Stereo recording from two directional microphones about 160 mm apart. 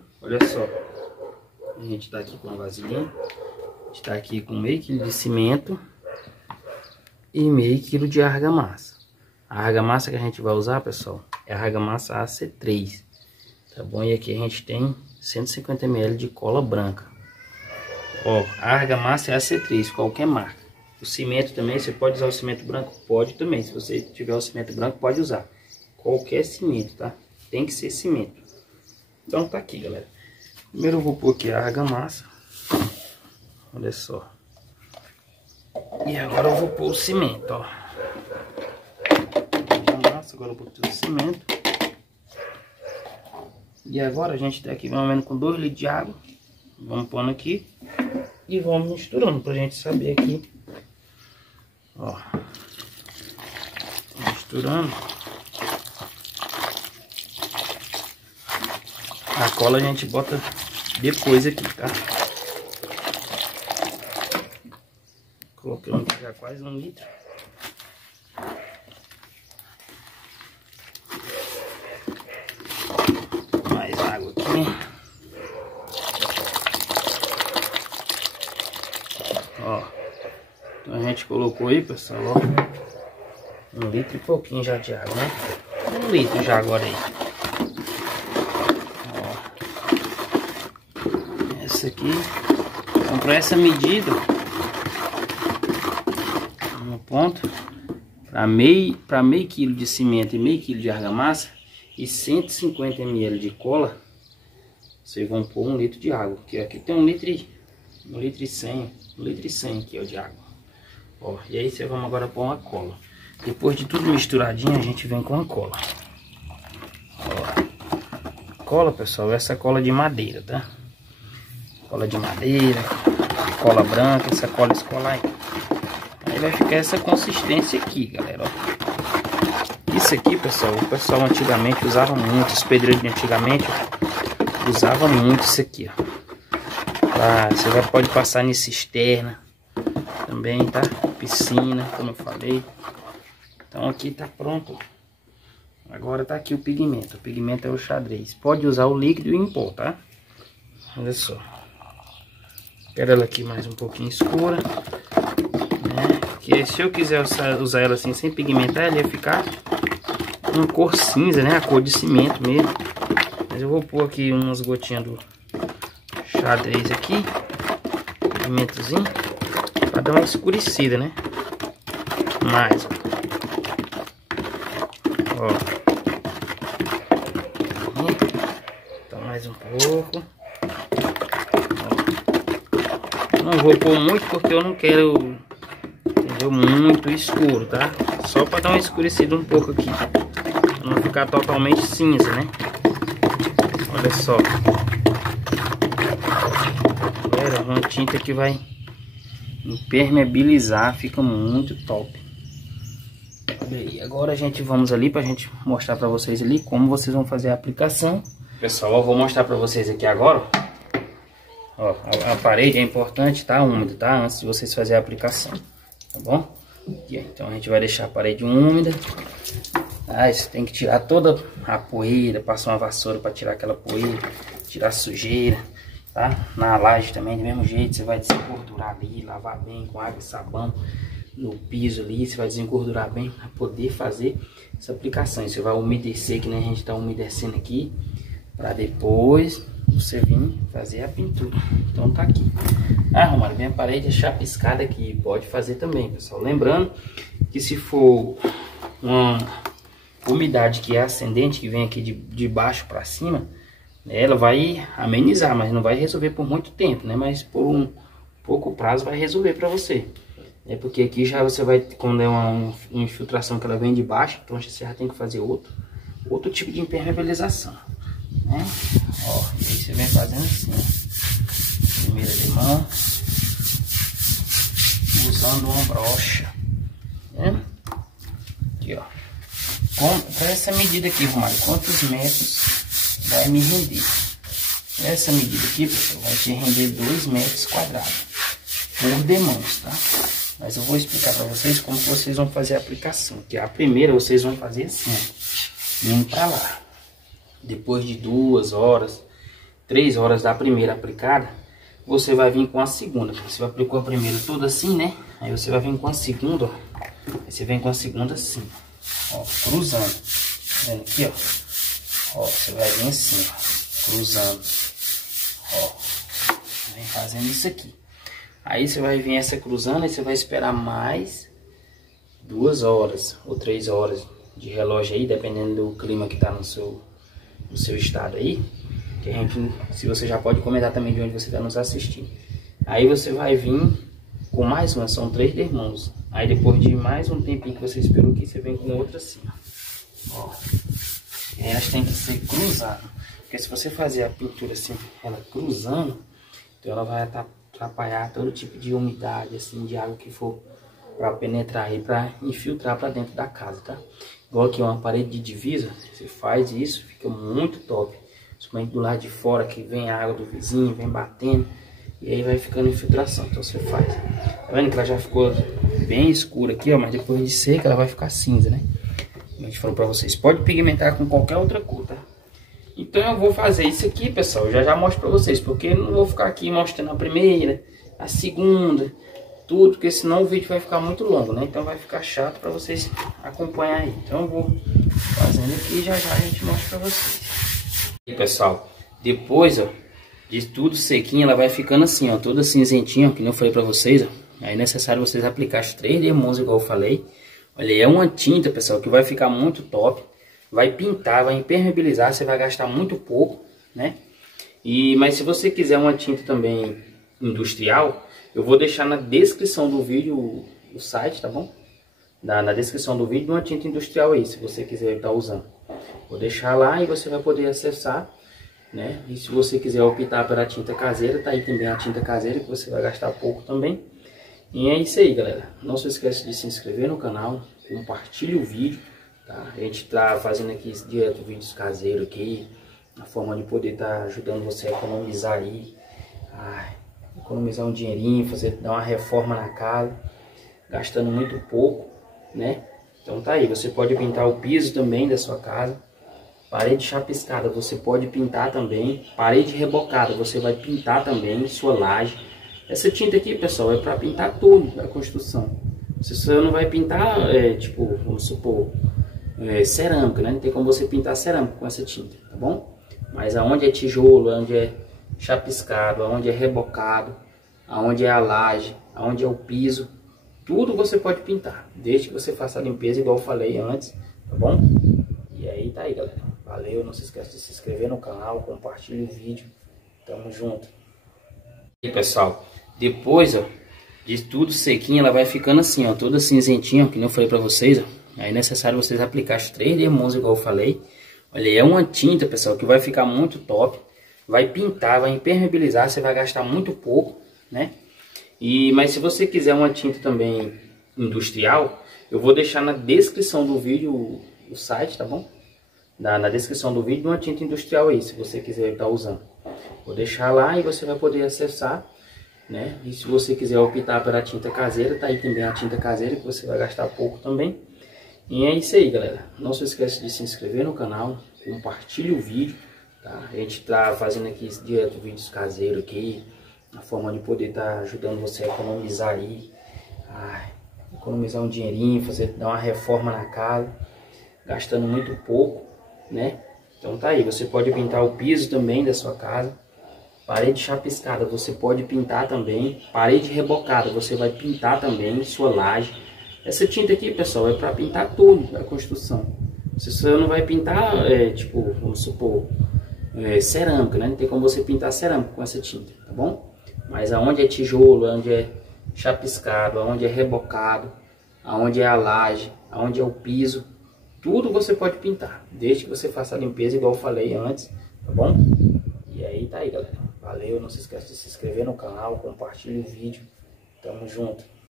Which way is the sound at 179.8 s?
5° right (ahead or behind).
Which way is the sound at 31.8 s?
5° right (ahead or behind).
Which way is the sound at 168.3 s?
10° right (ahead or behind).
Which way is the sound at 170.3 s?
5° right (ahead or behind).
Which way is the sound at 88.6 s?
Centre (ahead or behind).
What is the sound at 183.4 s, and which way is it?
Speech, centre (ahead or behind).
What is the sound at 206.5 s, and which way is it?
Speech, 20° right (ahead or behind).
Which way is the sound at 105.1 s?
5° left (ahead or behind).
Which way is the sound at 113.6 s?
10° right (ahead or behind).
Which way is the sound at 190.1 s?
Centre (ahead or behind).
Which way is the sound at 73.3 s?
15° right (ahead or behind).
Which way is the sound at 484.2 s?
55° right (ahead or behind).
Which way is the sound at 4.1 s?
Centre (ahead or behind).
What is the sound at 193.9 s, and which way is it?
Speech, 10° right (ahead or behind).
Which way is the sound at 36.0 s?
Centre (ahead or behind).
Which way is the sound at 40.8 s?
10° right (ahead or behind).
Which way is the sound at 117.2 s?
15° right (ahead or behind).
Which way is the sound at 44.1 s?
15° right (ahead or behind).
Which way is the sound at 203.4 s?
20° left (ahead or behind).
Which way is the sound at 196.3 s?
10° right (ahead or behind).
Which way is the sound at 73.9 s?
Centre (ahead or behind).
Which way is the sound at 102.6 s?
10° left (ahead or behind).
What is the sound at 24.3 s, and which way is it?
Speech, centre (ahead or behind).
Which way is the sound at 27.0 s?
Centre (ahead or behind).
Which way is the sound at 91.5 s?
10° left (ahead or behind).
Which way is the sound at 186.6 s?
5° right (ahead or behind).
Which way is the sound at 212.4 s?
80° right.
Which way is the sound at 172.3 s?
Centre (ahead or behind).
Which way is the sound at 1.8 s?
10° left (ahead or behind).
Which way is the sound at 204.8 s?
5° right (ahead or behind).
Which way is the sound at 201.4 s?
25° left (ahead or behind).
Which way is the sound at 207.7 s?
50° right (ahead or behind).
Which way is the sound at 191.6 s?
10° right (ahead or behind).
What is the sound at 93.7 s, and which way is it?
Speech, 5° left (ahead or behind).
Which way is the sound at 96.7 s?
15° left (ahead or behind).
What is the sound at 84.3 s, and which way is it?
Speech, 15° left (ahead or behind).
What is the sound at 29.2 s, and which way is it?
Speech, 5° right (ahead or behind).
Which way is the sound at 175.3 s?
Centre (ahead or behind).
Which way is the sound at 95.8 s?
Centre (ahead or behind).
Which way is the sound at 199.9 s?
5° right (ahead or behind).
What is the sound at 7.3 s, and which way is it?
Speech, 20° right (ahead or behind).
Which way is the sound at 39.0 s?
Centre (ahead or behind).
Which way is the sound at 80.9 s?
20° left (ahead or behind).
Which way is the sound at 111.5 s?
Centre (ahead or behind).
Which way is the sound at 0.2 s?
5° left (ahead or behind).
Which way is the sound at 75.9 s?
5° right (ahead or behind).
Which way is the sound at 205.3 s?
25° right (ahead or behind).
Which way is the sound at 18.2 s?
5° left (ahead or behind).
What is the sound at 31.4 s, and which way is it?
Speech, 15° right (ahead or behind).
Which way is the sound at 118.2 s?
15° right (ahead or behind).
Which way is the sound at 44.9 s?
5° left (ahead or behind).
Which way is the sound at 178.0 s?
10° right (ahead or behind).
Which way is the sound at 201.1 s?
10° left (ahead or behind).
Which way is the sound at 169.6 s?
Centre (ahead or behind).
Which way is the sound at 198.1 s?
5° right (ahead or behind).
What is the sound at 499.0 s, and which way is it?
Speech, 40° right (ahead or behind).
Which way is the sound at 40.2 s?
20° right (ahead or behind).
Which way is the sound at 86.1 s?
5° right (ahead or behind).